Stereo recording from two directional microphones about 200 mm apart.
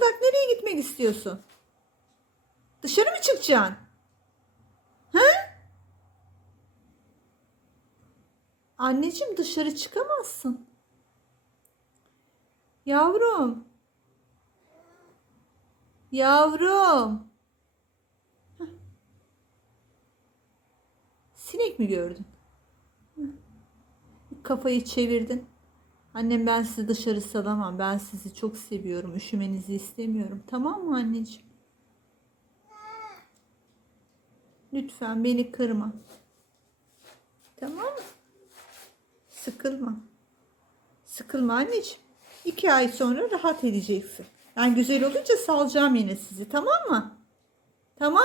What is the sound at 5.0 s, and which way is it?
Speech, 25° right (ahead or behind).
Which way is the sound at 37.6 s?
25° right (ahead or behind).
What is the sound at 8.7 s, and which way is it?
A woman's voice, 25° right (ahead or behind).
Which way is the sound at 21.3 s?
25° right (ahead or behind).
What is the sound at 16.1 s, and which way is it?
A woman's voice, 25° right (ahead or behind).